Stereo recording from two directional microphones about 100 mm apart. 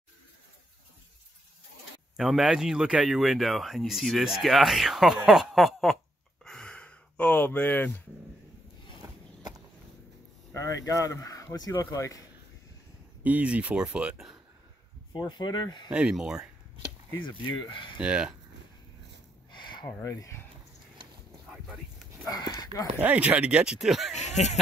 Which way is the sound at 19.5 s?
50° left (ahead or behind).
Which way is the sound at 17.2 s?
55° left (ahead or behind).